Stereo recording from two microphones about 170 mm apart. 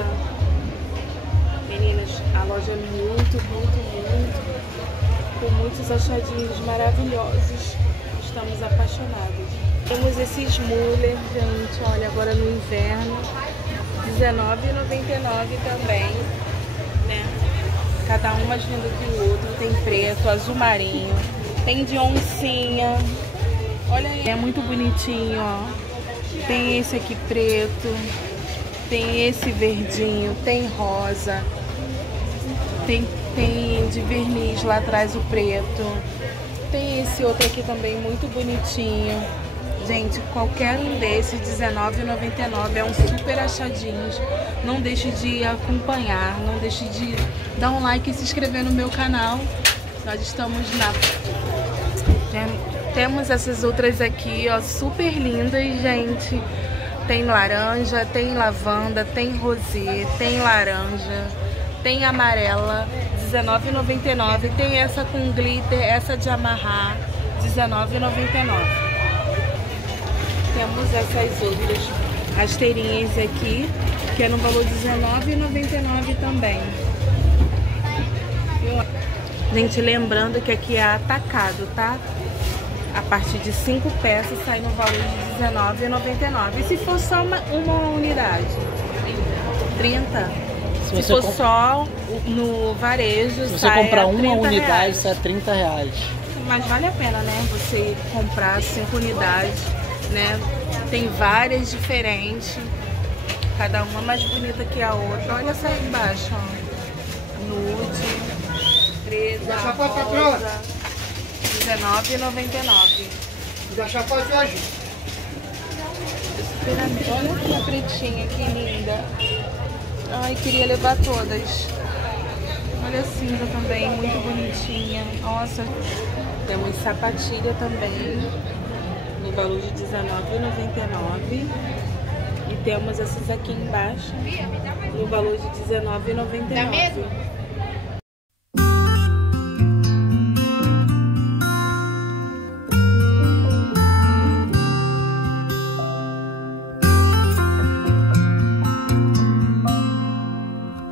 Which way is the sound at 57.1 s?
15° right (ahead or behind).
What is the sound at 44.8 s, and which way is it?
A woman's voice, centre (ahead or behind).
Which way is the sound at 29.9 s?
20° right (ahead or behind).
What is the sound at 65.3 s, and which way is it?
Speech, 30° right (ahead or behind).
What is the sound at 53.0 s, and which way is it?
A woman's voice, 5° right (ahead or behind).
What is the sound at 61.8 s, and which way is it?
A woman's voice, 25° right (ahead or behind).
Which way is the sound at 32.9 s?
5° right (ahead or behind).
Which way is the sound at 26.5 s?
5° left (ahead or behind).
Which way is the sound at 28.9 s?
5° right (ahead or behind).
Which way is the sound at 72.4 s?
40° left (ahead or behind).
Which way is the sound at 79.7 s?
15° left (ahead or behind).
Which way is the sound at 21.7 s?
35° right (ahead or behind).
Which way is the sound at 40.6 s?
5° right (ahead or behind).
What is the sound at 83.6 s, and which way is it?
A woman's voice, 20° left (ahead or behind).